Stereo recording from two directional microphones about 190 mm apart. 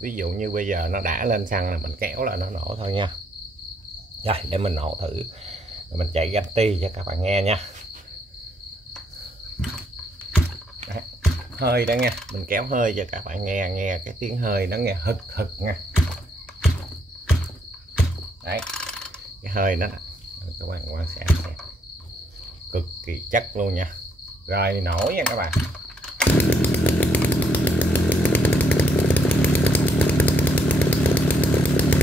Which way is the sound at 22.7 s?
45° right (ahead or behind).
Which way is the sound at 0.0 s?
45° right (ahead or behind).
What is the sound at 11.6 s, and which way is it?
Speech, 55° right (ahead or behind).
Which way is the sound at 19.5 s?
45° right (ahead or behind).